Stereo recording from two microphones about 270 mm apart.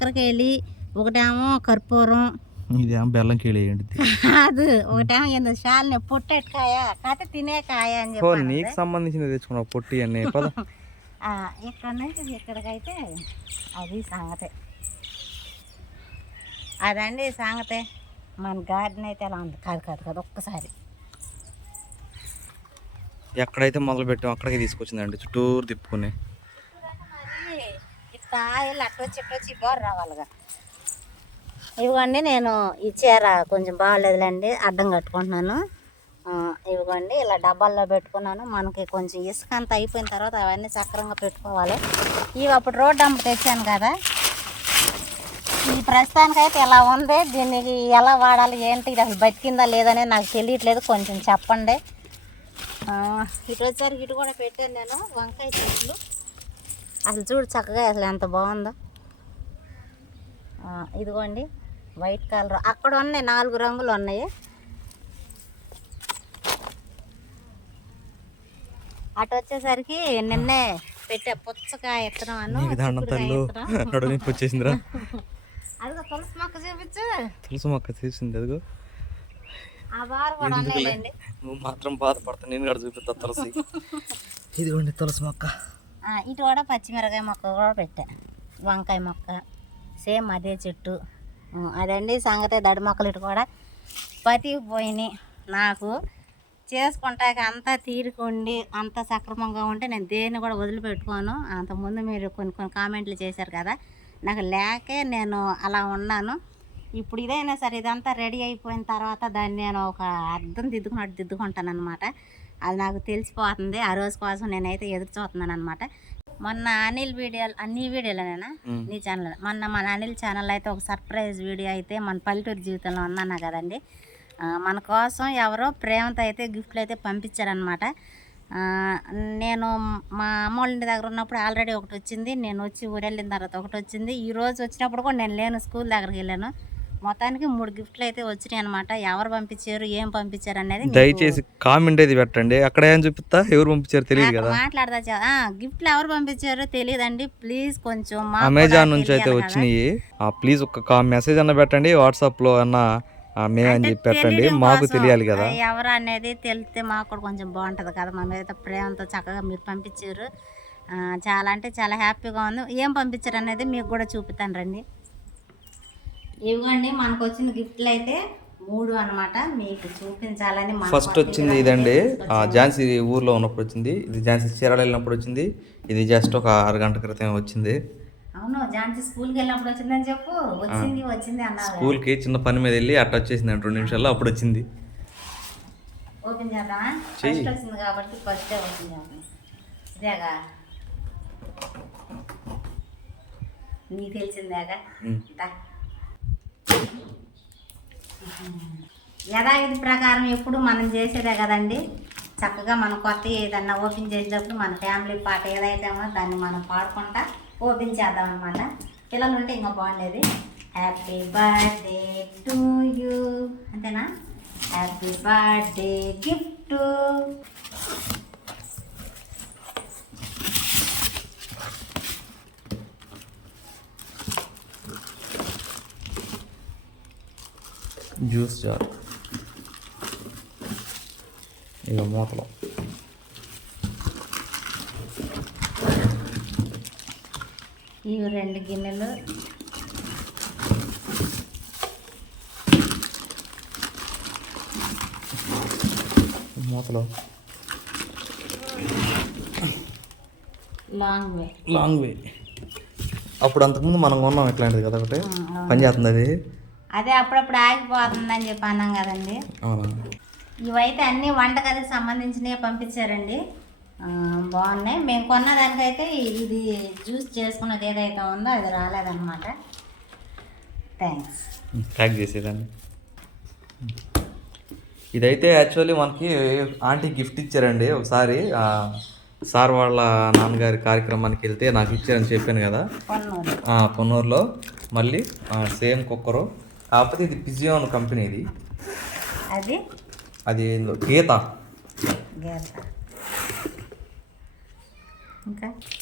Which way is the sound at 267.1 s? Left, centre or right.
Centre.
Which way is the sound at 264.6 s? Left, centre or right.
Centre.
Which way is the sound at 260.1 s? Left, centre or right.
Right.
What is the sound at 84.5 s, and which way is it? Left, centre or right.
Speech, centre.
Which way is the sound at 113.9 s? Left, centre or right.
Centre.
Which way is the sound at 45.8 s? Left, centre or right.
Centre.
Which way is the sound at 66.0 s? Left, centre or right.
Centre.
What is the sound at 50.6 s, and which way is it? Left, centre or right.
Speech, centre.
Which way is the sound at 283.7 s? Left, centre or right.
Centre.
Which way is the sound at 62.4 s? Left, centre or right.
Centre.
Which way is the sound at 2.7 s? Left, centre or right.
Right.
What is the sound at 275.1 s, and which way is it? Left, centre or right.
Speech, centre.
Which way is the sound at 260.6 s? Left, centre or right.
Centre.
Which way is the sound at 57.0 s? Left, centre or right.
Centre.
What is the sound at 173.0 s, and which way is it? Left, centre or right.
A man's voice, right.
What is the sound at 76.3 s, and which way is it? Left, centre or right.
Speech, centre.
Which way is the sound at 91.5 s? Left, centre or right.
Centre.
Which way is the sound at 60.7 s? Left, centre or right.
Centre.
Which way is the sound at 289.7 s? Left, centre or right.
Centre.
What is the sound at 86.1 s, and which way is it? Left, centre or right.
Speech, right.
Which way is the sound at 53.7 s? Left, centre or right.
Centre.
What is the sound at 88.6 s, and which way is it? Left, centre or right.
Speech, right.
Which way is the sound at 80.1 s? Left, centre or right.
Centre.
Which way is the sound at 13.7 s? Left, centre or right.
Centre.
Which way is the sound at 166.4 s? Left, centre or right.
Left.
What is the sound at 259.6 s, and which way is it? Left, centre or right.
A man's voice, centre.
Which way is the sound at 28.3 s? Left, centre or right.
Centre.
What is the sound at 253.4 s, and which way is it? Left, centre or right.
A man's voice, centre.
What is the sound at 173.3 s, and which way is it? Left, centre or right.
A woman's voice, centre.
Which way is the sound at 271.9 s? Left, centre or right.
Centre.